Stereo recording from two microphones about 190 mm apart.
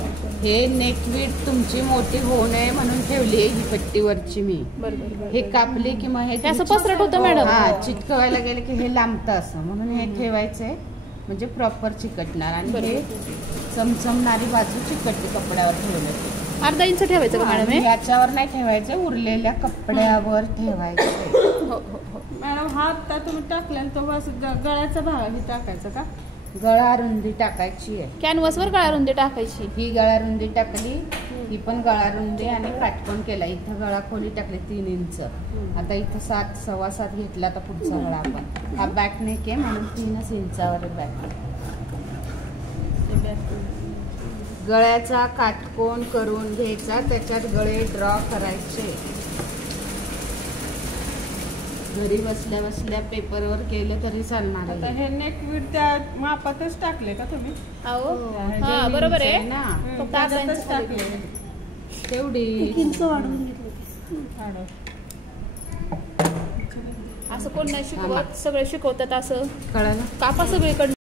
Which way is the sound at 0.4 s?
25° left (ahead or behind).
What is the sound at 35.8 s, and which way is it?
A woman's voice, 25° left (ahead or behind).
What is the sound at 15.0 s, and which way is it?
A woman's voice, 25° left (ahead or behind).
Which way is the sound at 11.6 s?
20° left (ahead or behind).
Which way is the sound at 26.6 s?
25° left (ahead or behind).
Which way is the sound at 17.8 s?
20° left (ahead or behind).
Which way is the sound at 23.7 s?
40° left (ahead or behind).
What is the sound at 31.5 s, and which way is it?
A woman's voice, 25° left (ahead or behind).